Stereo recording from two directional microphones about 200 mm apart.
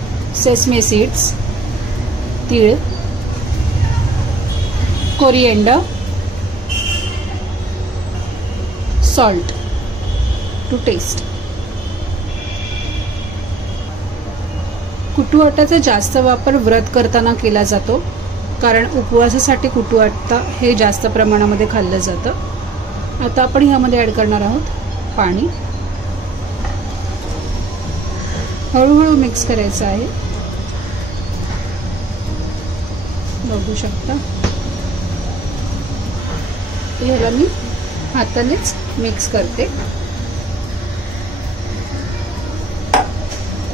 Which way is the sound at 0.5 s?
30° right (ahead or behind).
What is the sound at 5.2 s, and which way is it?
A woman's voice, 30° right (ahead or behind).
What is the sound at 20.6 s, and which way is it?
A woman's voice, 40° right (ahead or behind).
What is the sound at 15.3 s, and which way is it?
A woman's voice, 40° right (ahead or behind).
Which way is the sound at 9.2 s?
25° right (ahead or behind).